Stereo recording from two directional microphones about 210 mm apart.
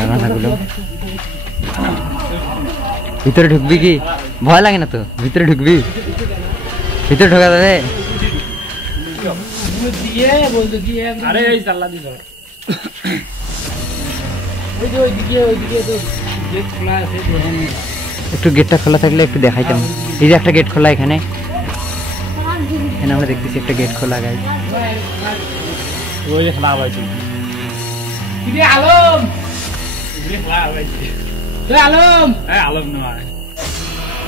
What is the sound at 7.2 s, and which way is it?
A man's voice, 5° left (ahead or behind).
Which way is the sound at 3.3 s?
5° left (ahead or behind).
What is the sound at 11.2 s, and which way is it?
Speech, 55° right (ahead or behind).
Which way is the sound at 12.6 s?
50° right (ahead or behind).